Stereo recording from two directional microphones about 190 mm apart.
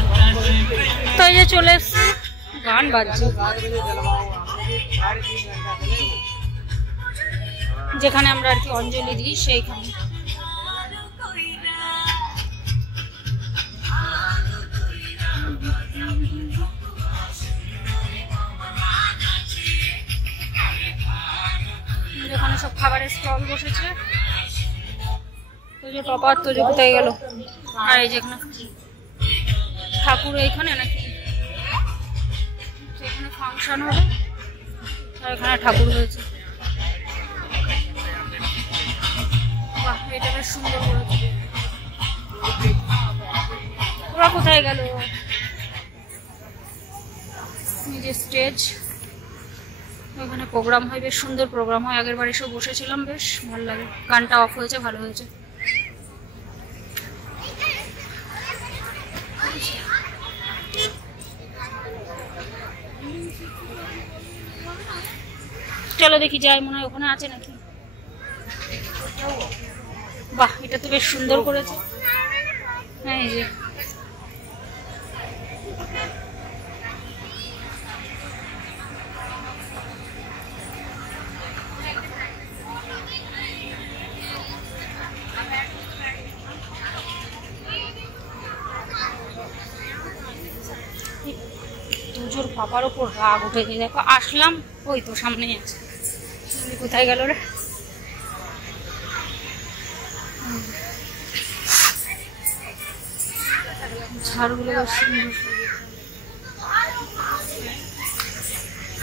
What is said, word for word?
তো এই যে চলে এসছি, গান বাজছে, যেখানে আমরা আর কি অঞ্জলি দিই সেইখানে। যেখানে সব খাবারের স্টল বসেছে। তোজো টপার তোজো কোথায় গেল? আর এই যেখানে ঠাকুর এইখানে নাকি এখানে ফাংশন হবে, আর এখানে ঠাকুর হয়েছে। বাহ, এটা বেশ সুন্দর করেছে। ওরা কোথায় গেল? নিজের স্টেজ, ওখানে প্রোগ্রাম হয়, বেশ সুন্দর প্রোগ্রাম হয়। আগের বার এসে বসেছিলাম, বেশ ভালো লাগে। গানটা অফ হয়েছে, ভালো হয়েছে। চলো দেখি যাই, মনে হয় ওখানে আছে নাকি। বাহ, এটা তো বেশ সুন্দর করেছে। হ্যাঁ, এই যে তোজোর পাপার ওপর রাগ উঠেছে। দেখো আসলাম, ওই তো সামনেই আছে। কোথায় গেল রে? ঝাড়গুলো বেশ সুন্দর।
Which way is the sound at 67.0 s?
20° left (ahead or behind).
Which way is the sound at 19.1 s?
75° left (ahead or behind).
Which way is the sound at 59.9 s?
25° right (ahead or behind).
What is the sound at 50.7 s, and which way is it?
Speech, centre (ahead or behind).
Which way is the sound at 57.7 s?
Centre (ahead or behind).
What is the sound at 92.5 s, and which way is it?
Speech, 10° left (ahead or behind).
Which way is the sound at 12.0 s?
20° left (ahead or behind).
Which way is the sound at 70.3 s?
20° left (ahead or behind).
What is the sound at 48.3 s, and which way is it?
A man's voice, 10° left (ahead or behind).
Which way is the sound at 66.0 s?
35° left (ahead or behind).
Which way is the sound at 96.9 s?
15° left (ahead or behind).